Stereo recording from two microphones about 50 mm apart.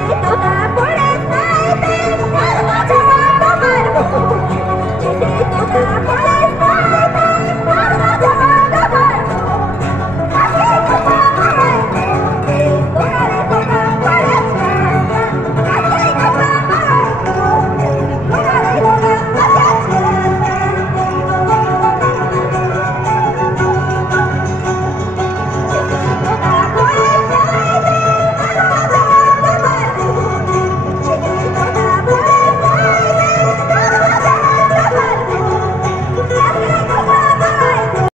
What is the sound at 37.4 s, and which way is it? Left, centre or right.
Music, left.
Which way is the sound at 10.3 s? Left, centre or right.
Left.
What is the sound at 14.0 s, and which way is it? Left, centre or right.
Music, left.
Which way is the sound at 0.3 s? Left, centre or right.
Centre.